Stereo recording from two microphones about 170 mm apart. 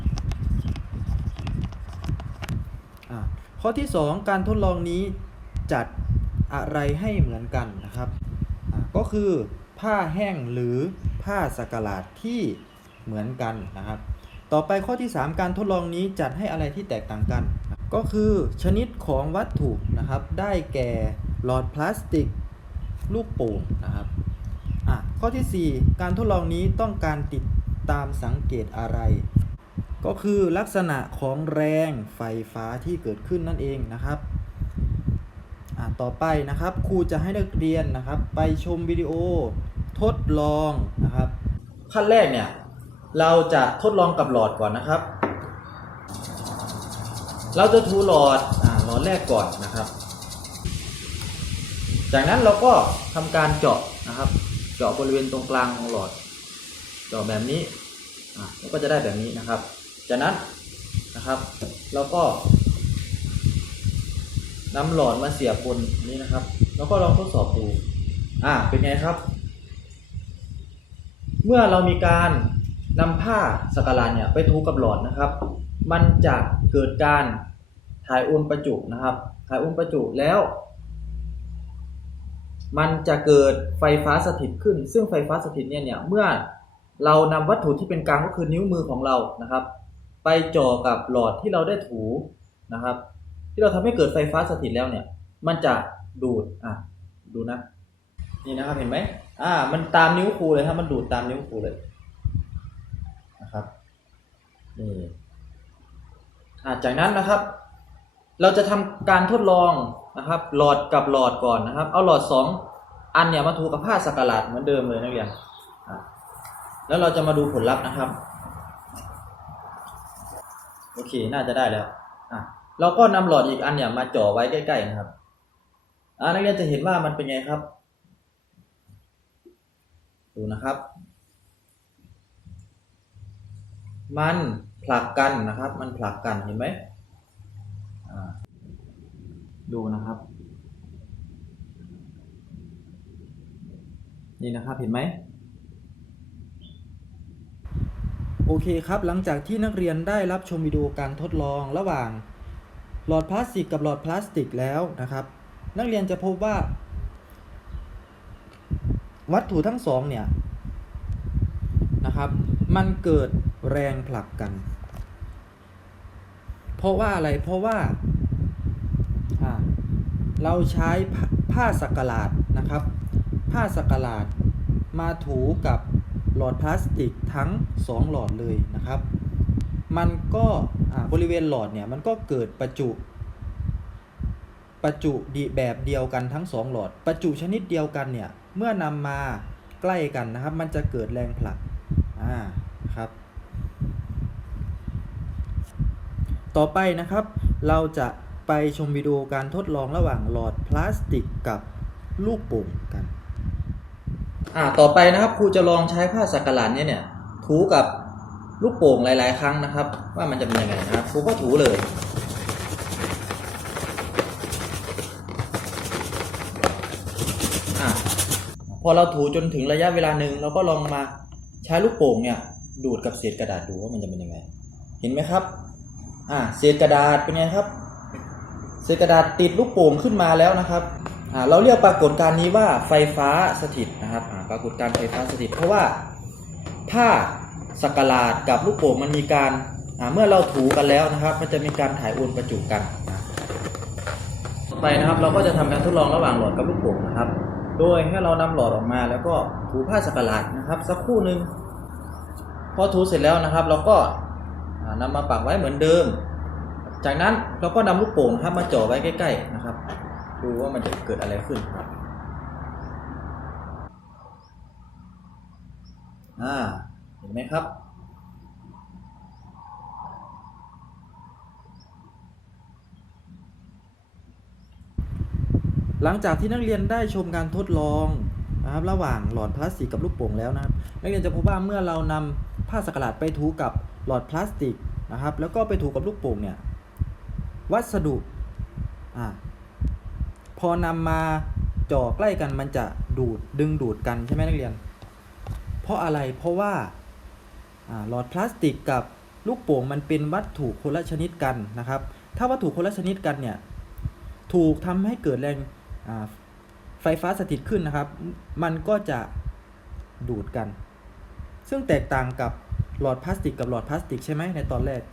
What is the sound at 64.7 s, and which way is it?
Speech, 5° right (ahead or behind).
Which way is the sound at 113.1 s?
5° right (ahead or behind).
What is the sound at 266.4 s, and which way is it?
Speech, 5° right (ahead or behind).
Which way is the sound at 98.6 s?
5° right (ahead or behind).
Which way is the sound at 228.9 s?
20° right (ahead or behind).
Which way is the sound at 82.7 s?
5° right (ahead or behind).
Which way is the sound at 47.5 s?
5° right (ahead or behind).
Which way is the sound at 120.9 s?
5° right (ahead or behind).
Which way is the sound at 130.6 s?
5° right (ahead or behind).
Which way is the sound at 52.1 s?
5° right (ahead or behind).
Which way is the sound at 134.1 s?
5° right (ahead or behind).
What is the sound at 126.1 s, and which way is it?
Speech, 10° right (ahead or behind).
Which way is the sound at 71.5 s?
10° right (ahead or behind).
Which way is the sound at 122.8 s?
5° right (ahead or behind).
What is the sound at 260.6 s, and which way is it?
Speech, centre (ahead or behind).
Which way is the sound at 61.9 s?
5° right (ahead or behind).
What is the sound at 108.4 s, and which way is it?
A man's voice, 5° right (ahead or behind).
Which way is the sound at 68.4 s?
5° right (ahead or behind).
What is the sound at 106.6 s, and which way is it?
A man's voice, 5° right (ahead or behind).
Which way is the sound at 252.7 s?
5° right (ahead or behind).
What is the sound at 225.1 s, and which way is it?
A man's voice, 20° right (ahead or behind).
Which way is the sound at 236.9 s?
10° right (ahead or behind).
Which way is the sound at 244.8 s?
5° right (ahead or behind).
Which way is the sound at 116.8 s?
5° right (ahead or behind).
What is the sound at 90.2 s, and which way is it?
A man's voice, 5° right (ahead or behind).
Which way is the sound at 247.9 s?
5° right (ahead or behind).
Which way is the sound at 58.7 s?
5° right (ahead or behind).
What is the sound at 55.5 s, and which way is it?
Speech, 5° right (ahead or behind).